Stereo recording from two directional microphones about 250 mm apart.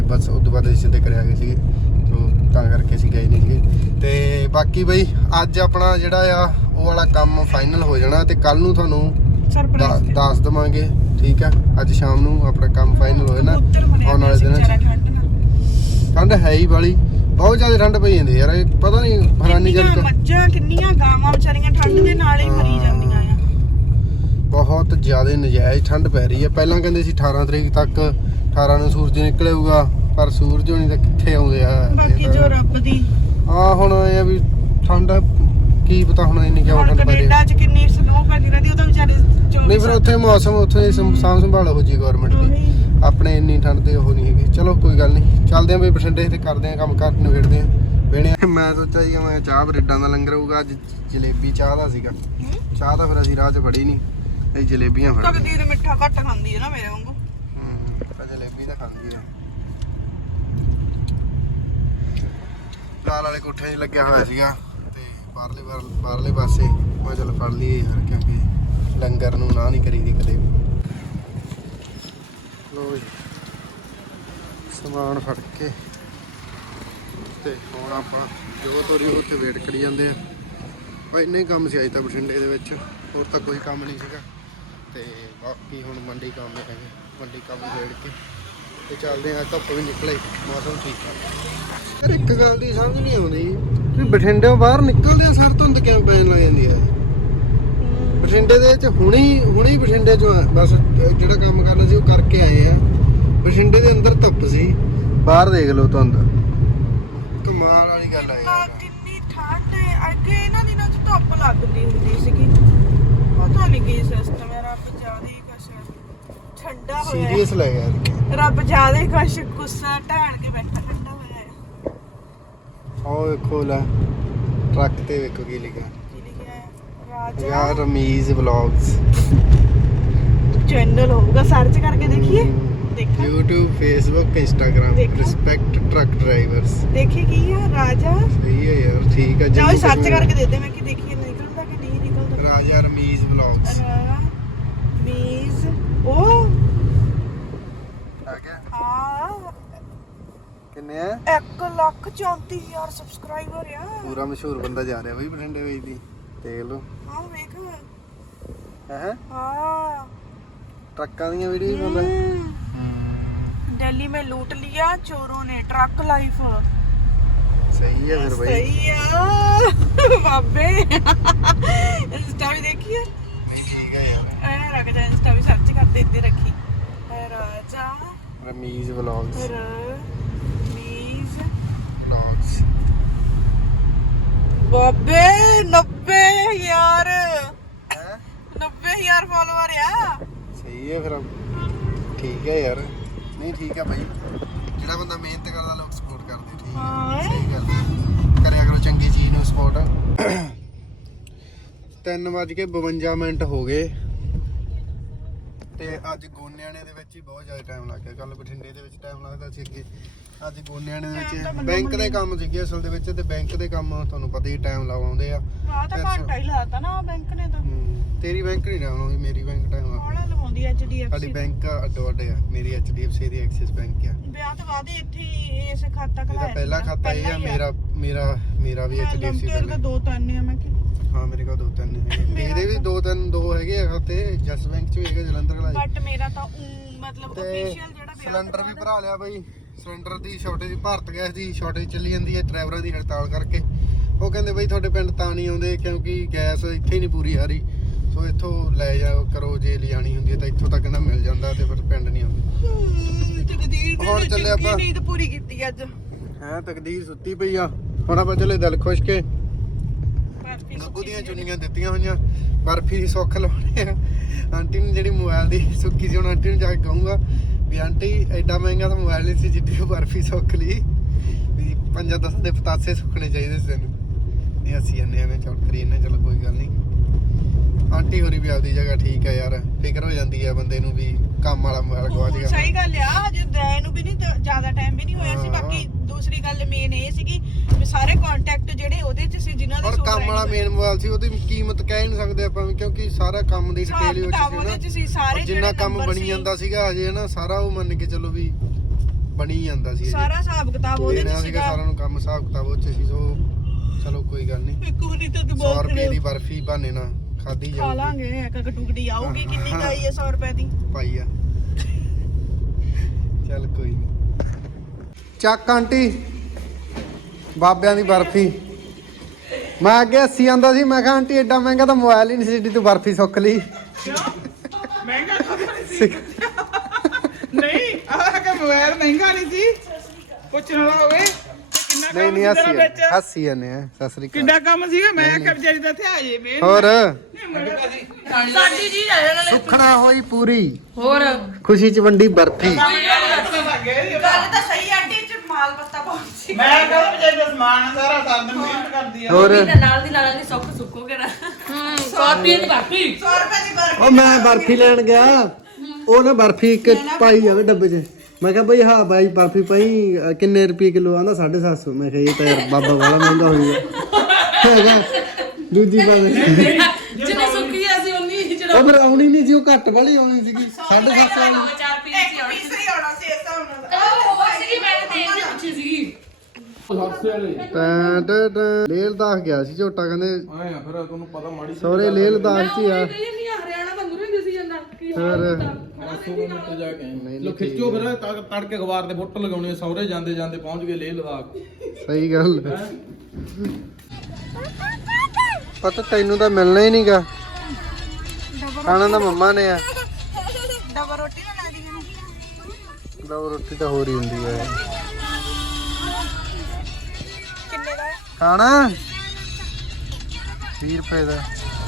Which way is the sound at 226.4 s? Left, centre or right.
Centre.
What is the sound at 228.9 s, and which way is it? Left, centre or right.
Speech, centre.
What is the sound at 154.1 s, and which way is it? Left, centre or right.
Speech, centre.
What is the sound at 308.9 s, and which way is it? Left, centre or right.
Speech, centre.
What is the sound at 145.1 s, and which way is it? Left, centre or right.
Vehicle, centre.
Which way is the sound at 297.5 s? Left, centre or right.
Centre.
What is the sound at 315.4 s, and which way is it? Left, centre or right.
Speech, centre.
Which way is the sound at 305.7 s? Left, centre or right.
Centre.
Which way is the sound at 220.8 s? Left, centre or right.
Centre.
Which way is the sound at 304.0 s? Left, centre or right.
Centre.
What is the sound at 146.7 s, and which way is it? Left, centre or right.
Vehicle, centre.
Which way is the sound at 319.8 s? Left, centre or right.
Centre.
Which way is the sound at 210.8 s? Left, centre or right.
Centre.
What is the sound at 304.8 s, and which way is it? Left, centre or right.
Speech, left.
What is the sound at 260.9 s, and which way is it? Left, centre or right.
Speech, centre.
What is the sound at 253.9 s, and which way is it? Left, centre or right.
Speech, centre.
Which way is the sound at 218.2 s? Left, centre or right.
Centre.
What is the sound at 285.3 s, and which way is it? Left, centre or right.
Speech, centre.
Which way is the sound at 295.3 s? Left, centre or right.
Centre.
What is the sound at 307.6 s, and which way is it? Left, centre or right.
Speech, centre.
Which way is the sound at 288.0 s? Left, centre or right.
Left.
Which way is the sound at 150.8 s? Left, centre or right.
Centre.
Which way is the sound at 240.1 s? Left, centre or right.
Centre.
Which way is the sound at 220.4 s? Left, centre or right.
Centre.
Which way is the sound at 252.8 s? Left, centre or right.
Left.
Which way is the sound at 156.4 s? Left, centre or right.
Centre.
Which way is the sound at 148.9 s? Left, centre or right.
Centre.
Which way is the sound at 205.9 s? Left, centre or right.
Centre.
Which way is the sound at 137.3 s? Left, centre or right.
Centre.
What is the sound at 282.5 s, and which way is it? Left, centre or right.
Speech, left.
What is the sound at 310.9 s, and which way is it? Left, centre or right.
Speech, centre.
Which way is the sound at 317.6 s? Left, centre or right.
Centre.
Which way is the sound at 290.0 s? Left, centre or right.
Centre.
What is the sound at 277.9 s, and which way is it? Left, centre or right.
Speech, centre.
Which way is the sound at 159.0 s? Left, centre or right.
Centre.